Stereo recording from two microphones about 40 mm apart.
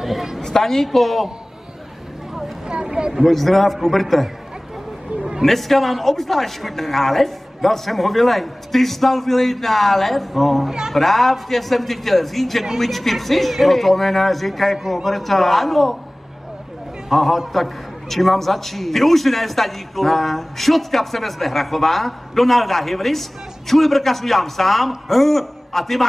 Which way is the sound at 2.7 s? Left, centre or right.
Right.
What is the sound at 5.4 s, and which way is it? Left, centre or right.
Speech, centre.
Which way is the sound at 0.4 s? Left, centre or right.
Centre.